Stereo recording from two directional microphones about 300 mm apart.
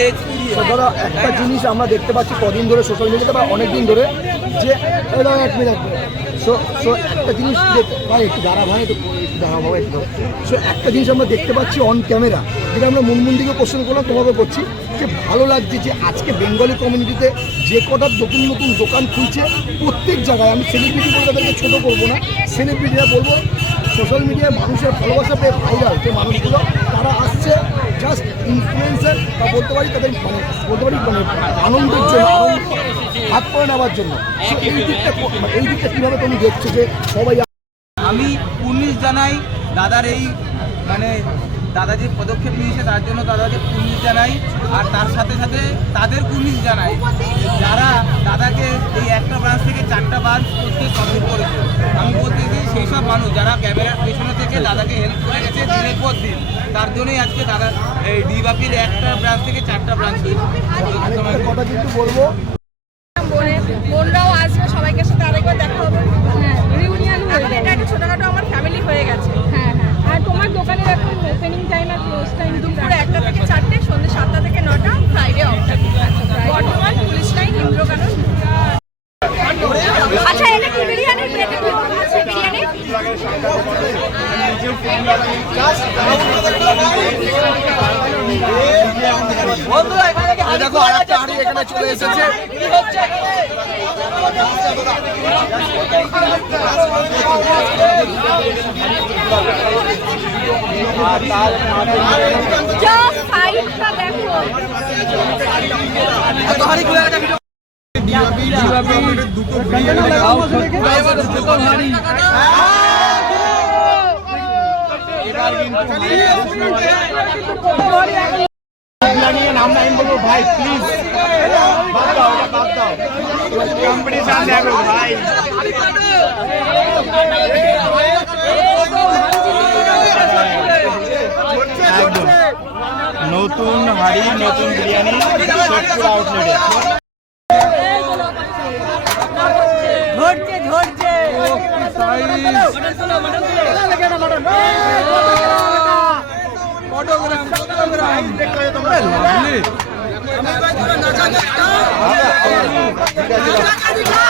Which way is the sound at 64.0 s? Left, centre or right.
Right.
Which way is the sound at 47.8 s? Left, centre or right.
Right.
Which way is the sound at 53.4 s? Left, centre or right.
Right.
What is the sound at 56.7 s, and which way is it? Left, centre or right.
Speech, right.